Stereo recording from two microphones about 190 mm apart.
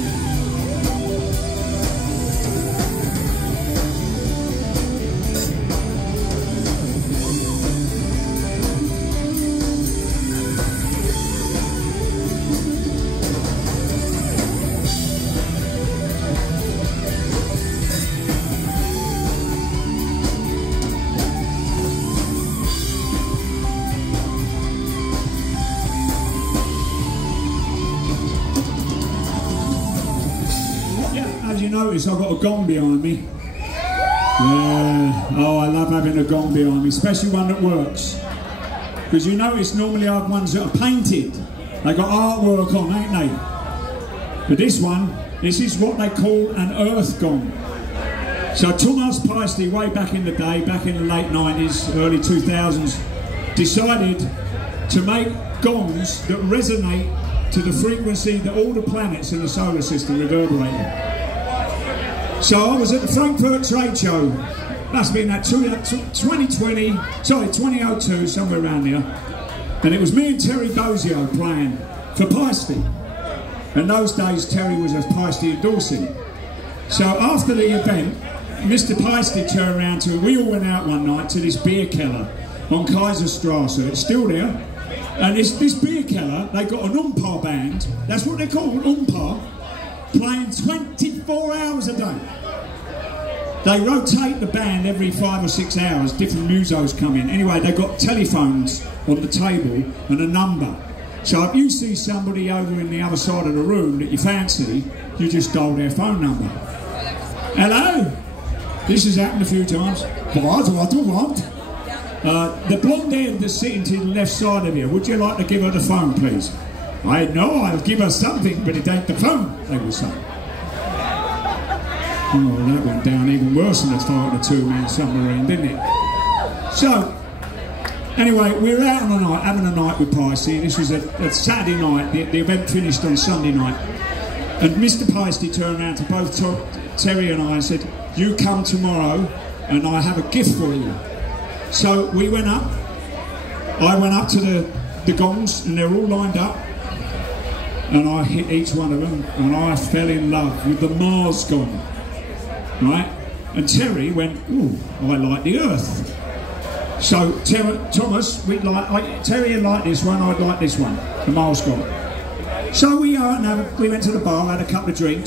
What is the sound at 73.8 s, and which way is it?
A man's voice, 60° right (ahead or behind).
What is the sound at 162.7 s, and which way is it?
A man's voice, 60° right (ahead or behind).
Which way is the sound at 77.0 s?
60° right (ahead or behind).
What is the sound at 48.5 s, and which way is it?
A man's voice, 60° right (ahead or behind).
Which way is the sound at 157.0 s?
55° right (ahead or behind).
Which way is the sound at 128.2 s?
60° right (ahead or behind).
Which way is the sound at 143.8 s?
55° right (ahead or behind).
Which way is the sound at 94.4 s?
55° right (ahead or behind).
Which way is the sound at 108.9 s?
55° right (ahead or behind).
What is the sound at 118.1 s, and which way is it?
A man's voice, 55° right (ahead or behind).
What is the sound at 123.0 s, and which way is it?
A man's voice, 55° right (ahead or behind).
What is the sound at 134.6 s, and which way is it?
A man's voice, 55° right (ahead or behind).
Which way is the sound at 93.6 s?
55° right (ahead or behind).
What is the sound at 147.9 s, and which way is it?
A man's voice, 55° right (ahead or behind).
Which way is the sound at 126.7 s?
60° right (ahead or behind).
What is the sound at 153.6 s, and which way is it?
A man's voice, 55° right (ahead or behind).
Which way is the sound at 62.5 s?
60° right (ahead or behind).